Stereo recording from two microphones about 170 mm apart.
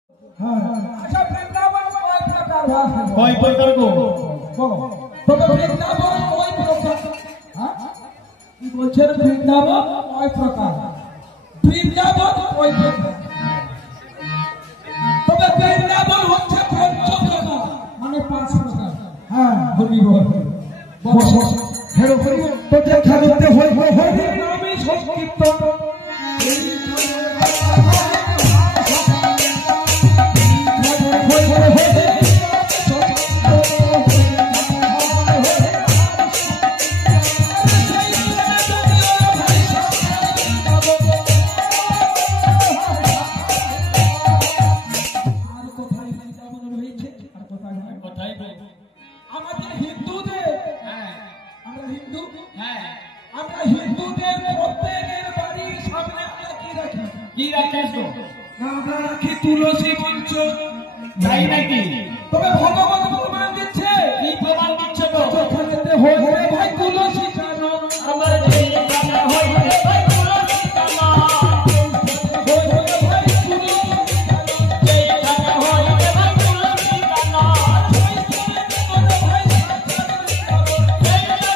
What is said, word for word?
अच्छा वृंदावन कोई प्रकार है कोई प्रकार को बोलो तो वृंदावन कोई प्रकार हां ये बोलছে वृंदावन कोई प्रकार वृंदावन कोई प्रकार तो वृंदावन হচ্ছে পঞ্চ প্রকার মানে পাঁচ প্রকার হ্যাঁ হরি বল হেরো হরি তো যে খেলতে হই হরি নামে সংকীর্তন तुलसी मंच তাই নাকি তবে ভগবান প্রমাণ দিচ্ছে কি প্রমাণ দিচ্ছে তো ওখানেতে হয় রে ভাই তুলসী জানো আমার এই গানা হয় রে ভাই তুলসী জানো হয় রে ভাই তুলসী এই গানা হয় রে ভাই তুলসী জানো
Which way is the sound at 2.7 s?
55° left (ahead or behind).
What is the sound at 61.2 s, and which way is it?
A man's voice, 20° left (ahead or behind).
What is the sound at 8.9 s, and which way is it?
Music, 30° left (ahead or behind).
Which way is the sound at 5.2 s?
35° left (ahead or behind).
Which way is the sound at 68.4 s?
35° left (ahead or behind).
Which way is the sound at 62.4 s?
25° left (ahead or behind).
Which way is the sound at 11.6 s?
30° left (ahead or behind).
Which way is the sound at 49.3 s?
30° left (ahead or behind).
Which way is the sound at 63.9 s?
20° left (ahead or behind).